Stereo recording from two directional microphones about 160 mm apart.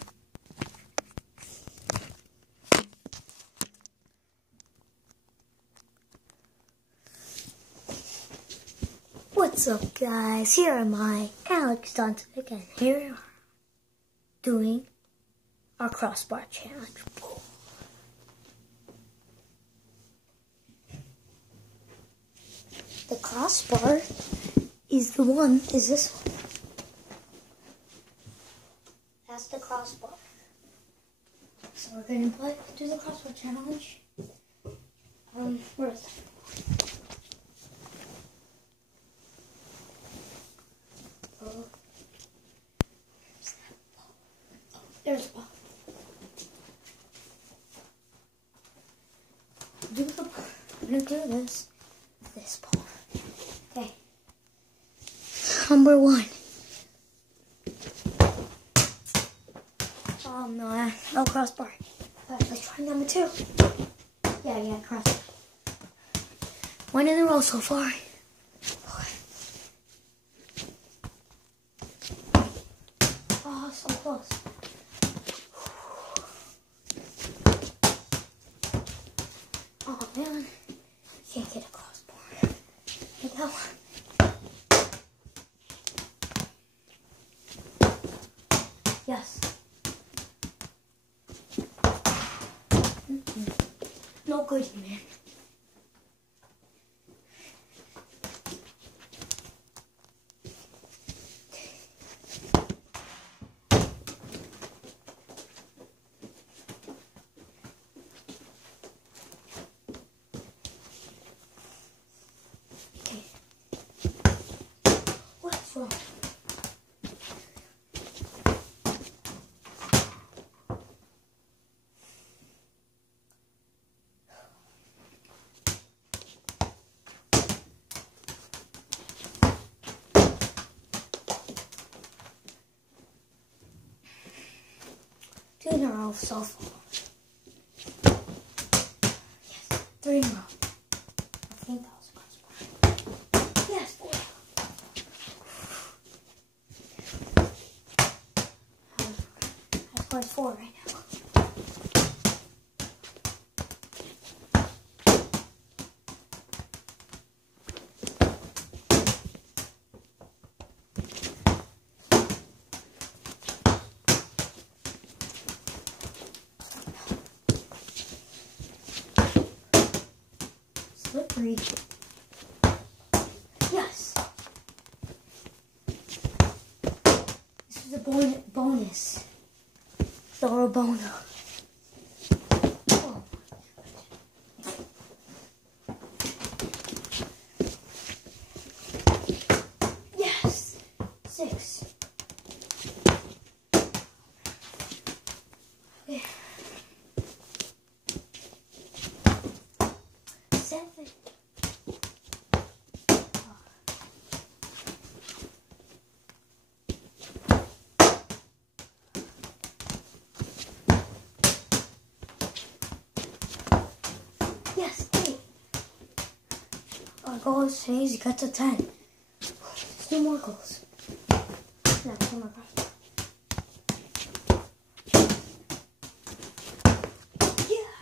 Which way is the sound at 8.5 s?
60° right (ahead or behind).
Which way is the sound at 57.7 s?
65° right (ahead or behind).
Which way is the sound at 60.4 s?
5° left (ahead or behind).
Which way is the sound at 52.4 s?
Centre (ahead or behind).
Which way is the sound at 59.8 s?
10° left (ahead or behind).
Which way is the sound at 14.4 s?
15° right (ahead or behind).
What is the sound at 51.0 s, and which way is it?
Speech, 5° left (ahead or behind).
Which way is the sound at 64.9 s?
5° right (ahead or behind).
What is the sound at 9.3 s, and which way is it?
Speech, 20° right (ahead or behind).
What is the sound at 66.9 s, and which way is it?
Speech, 10° right (ahead or behind).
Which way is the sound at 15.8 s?
15° right (ahead or behind).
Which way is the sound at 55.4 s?
Centre (ahead or behind).